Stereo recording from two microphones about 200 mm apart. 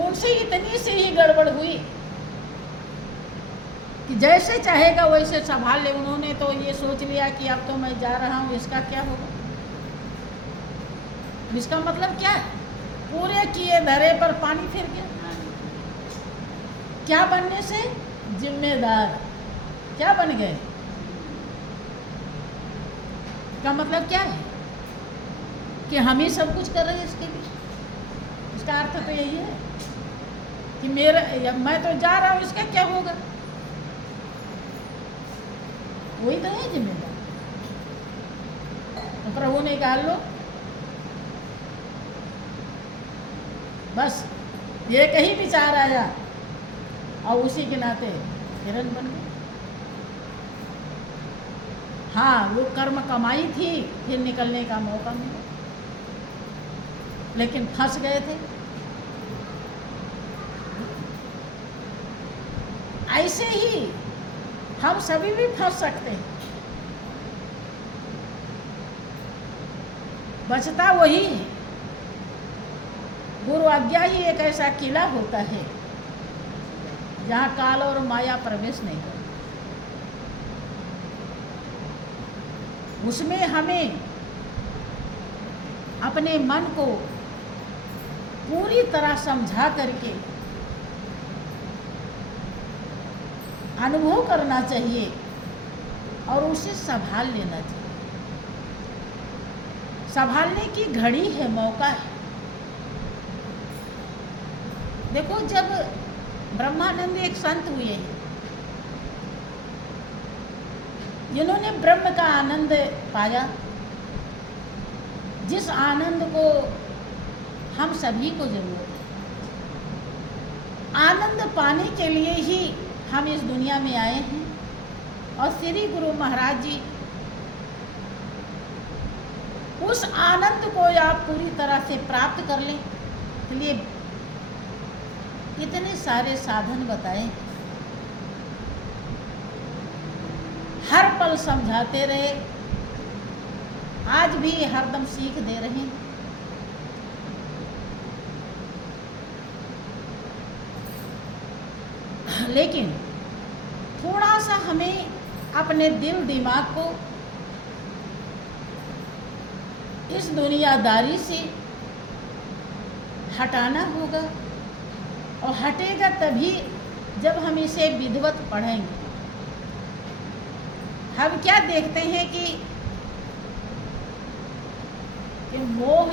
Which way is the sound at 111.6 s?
20° left (ahead or behind).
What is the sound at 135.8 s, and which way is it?
A woman's voice, 20° left (ahead or behind).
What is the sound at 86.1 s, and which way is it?
A woman's voice, 20° left (ahead or behind).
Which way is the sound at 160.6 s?
25° left (ahead or behind).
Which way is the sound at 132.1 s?
20° left (ahead or behind).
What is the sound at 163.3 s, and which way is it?
A woman's voice, 20° left (ahead or behind).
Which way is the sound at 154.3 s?
20° left (ahead or behind).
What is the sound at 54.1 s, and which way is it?
A woman's voice, 20° left (ahead or behind).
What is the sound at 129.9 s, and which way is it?
A woman's voice, 20° left (ahead or behind).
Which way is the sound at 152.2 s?
20° left (ahead or behind).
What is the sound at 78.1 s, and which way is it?
A woman's voice, 20° left (ahead or behind).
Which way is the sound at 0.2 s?
25° left (ahead or behind).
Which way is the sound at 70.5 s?
20° left (ahead or behind).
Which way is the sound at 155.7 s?
20° left (ahead or behind).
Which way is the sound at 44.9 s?
20° left (ahead or behind).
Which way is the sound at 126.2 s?
20° left (ahead or behind).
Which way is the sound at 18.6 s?
20° left (ahead or behind).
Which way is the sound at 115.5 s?
20° left (ahead or behind).